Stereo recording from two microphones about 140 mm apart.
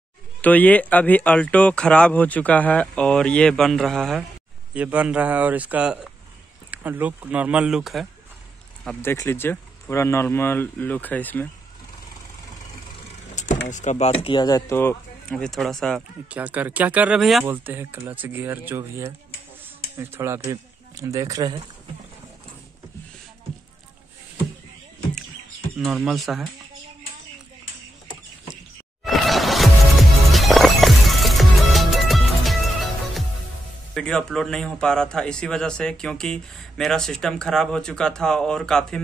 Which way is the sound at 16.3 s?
10° right (ahead or behind).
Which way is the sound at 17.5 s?
15° right (ahead or behind).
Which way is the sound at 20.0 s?
20° right (ahead or behind).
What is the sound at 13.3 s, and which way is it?
Speech, 60° left (ahead or behind).